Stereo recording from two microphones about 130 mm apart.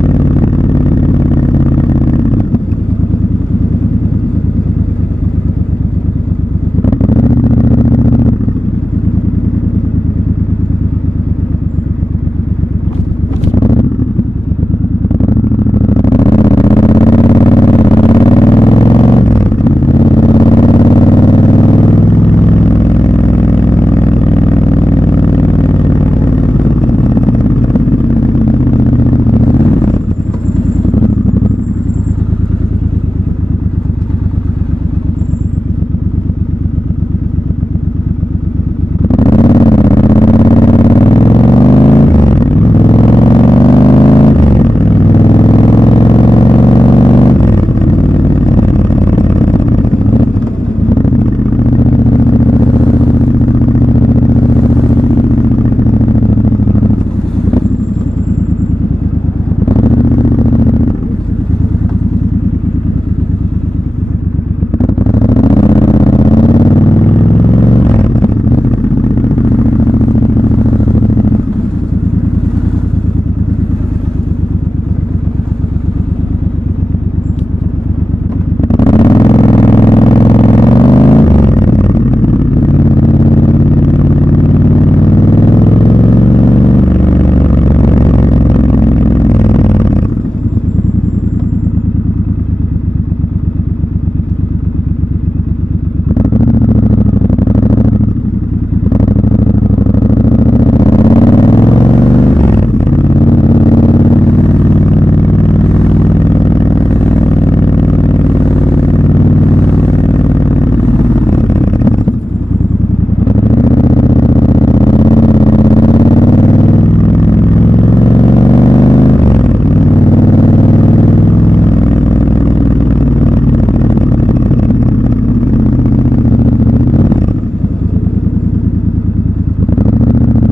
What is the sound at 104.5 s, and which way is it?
Vehicle, 5° left (ahead or behind).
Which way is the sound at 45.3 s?
30° left (ahead or behind).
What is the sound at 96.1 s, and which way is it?
Vehicle, 25° left (ahead or behind).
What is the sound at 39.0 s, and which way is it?
Vehicle, 30° left (ahead or behind).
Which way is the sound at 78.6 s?
35° left (ahead or behind).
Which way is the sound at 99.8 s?
25° left (ahead or behind).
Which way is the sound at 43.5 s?
30° left (ahead or behind).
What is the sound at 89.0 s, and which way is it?
Vehicle, 20° left (ahead or behind).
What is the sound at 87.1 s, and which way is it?
Vehicle, 10° left (ahead or behind).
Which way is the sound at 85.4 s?
35° left (ahead or behind).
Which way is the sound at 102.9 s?
30° left (ahead or behind).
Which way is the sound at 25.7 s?
30° left (ahead or behind).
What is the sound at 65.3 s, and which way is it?
Vehicle, 30° left (ahead or behind).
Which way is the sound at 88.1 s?
35° left (ahead or behind).